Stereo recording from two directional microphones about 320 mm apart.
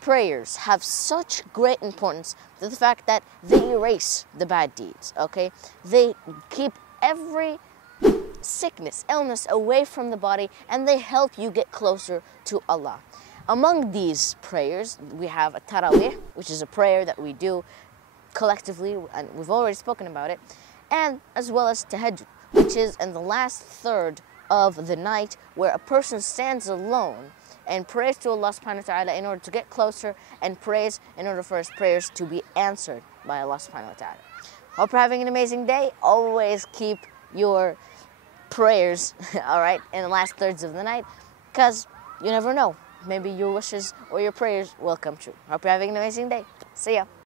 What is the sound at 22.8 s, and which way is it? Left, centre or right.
Speech, centre.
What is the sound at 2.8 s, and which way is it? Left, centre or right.
Speech, centre.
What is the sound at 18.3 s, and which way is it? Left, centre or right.
Speech, centre.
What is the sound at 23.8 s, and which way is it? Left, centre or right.
A woman's voice, centre.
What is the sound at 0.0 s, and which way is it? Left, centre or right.
Speech, centre.